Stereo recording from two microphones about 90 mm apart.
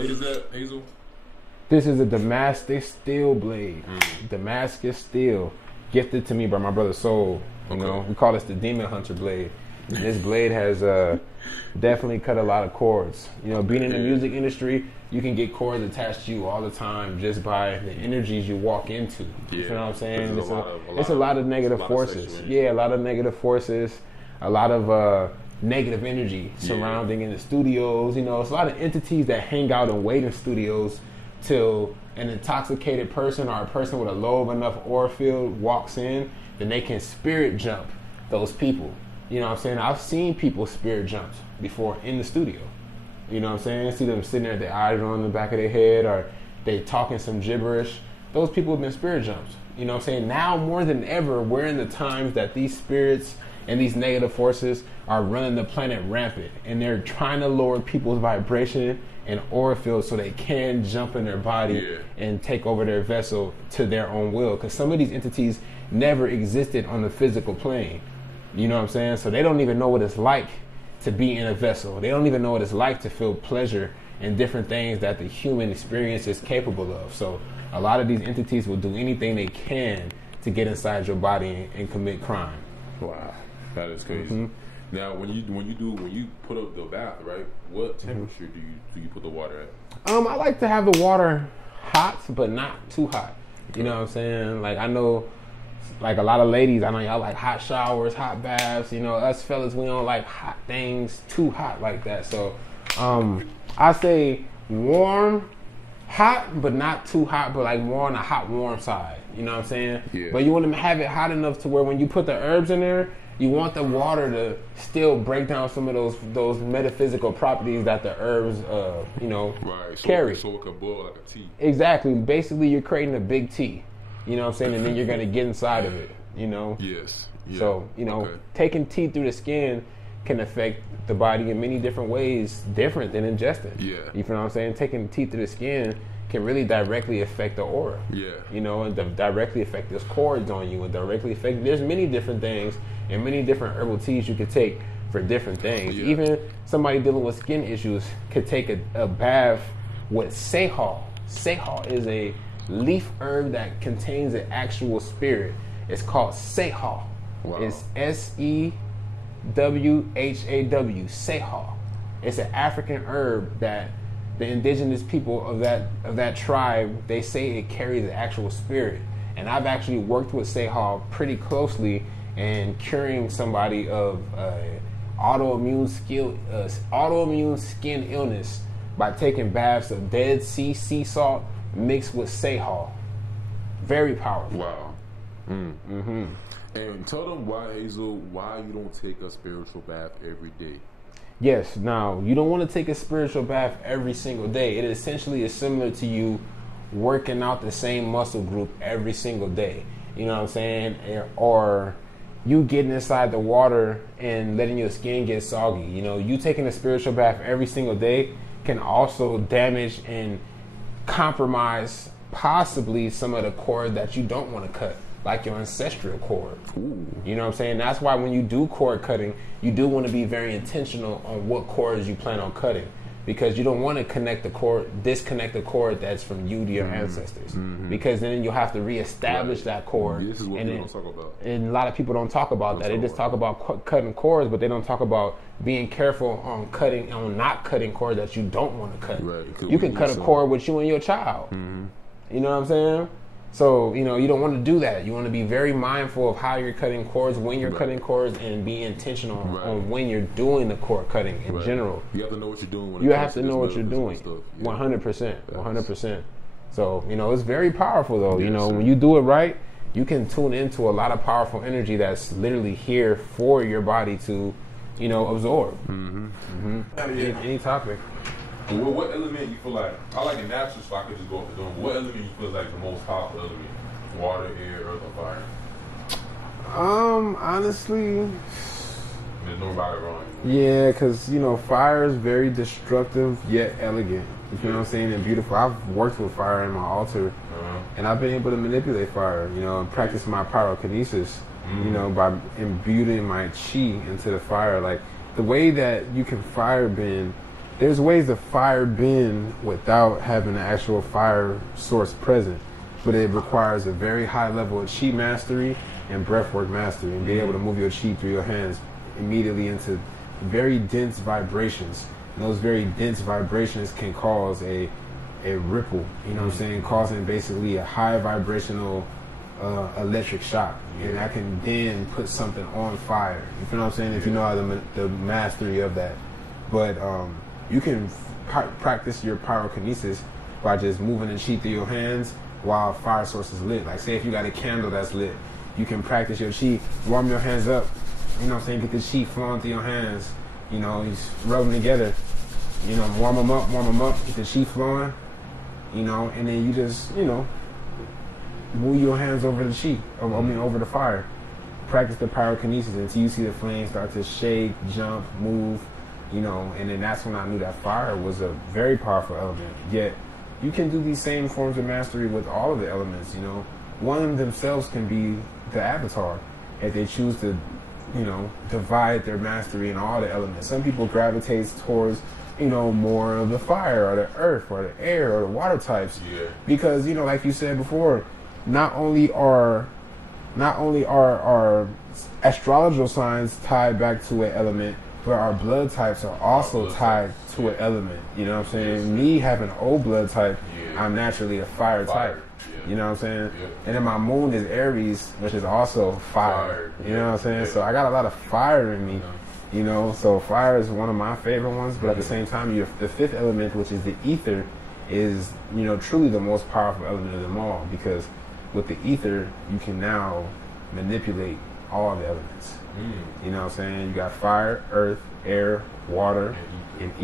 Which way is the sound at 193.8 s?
15° left (ahead or behind).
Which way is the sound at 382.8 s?
15° left (ahead or behind).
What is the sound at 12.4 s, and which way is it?
Speech, 10° left (ahead or behind).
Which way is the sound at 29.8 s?
20° right (ahead or behind).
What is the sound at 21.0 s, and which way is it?
Speech, centre (ahead or behind).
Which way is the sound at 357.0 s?
15° left (ahead or behind).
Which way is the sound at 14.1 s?
Centre (ahead or behind).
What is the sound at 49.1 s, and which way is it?
Speech, centre (ahead or behind).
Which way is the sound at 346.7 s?
25° left (ahead or behind).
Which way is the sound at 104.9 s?
10° left (ahead or behind).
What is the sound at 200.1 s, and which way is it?
Speech, 20° right (ahead or behind).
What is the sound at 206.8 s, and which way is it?
Speech, 10° right (ahead or behind).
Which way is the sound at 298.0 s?
10° left (ahead or behind).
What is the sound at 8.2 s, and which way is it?
Speech, centre (ahead or behind).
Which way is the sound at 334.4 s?
20° left (ahead or behind).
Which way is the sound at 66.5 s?
10° right (ahead or behind).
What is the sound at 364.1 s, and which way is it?
Speech, 20° left (ahead or behind).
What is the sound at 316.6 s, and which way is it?
Speech, 15° left (ahead or behind).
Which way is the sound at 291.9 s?
15° left (ahead or behind).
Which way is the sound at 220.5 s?
25° right (ahead or behind).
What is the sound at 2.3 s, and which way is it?
Speech, 10° left (ahead or behind).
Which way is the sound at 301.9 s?
15° left (ahead or behind).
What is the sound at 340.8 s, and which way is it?
Sanding, 20° left (ahead or behind).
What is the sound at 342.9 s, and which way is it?
Sanding, 15° left (ahead or behind).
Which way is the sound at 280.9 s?
10° left (ahead or behind).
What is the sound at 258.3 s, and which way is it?
A man's voice, 20° left (ahead or behind).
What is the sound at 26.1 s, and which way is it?
Speech, 10° left (ahead or behind).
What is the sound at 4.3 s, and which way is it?
Speech, 15° left (ahead or behind).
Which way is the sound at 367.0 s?
20° left (ahead or behind).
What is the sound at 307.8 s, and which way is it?
Speech, 20° left (ahead or behind).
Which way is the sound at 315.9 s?
25° right (ahead or behind).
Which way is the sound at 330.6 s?
20° left (ahead or behind).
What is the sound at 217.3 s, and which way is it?
Speech, 5° left (ahead or behind).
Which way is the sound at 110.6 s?
5° left (ahead or behind).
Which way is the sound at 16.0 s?
20° left (ahead or behind).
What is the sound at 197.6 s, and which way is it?
Speech, 10° left (ahead or behind).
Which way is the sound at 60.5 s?
10° left (ahead or behind).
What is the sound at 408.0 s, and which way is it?
Speech, 25° left (ahead or behind).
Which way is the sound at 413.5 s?
20° left (ahead or behind).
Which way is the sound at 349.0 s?
20° left (ahead or behind).